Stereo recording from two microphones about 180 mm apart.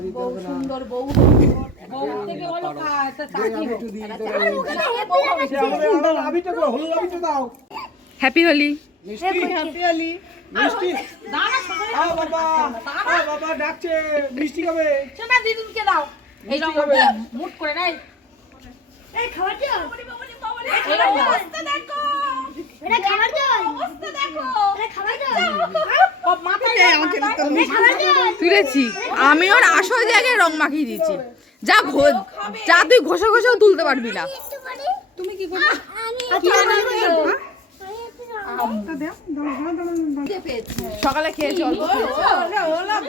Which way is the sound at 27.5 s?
50° left (ahead or behind).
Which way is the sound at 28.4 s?
5° right (ahead or behind).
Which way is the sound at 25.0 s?
45° left (ahead or behind).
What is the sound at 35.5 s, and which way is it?
Children playing, 25° right (ahead or behind).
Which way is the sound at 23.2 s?
40° left (ahead or behind).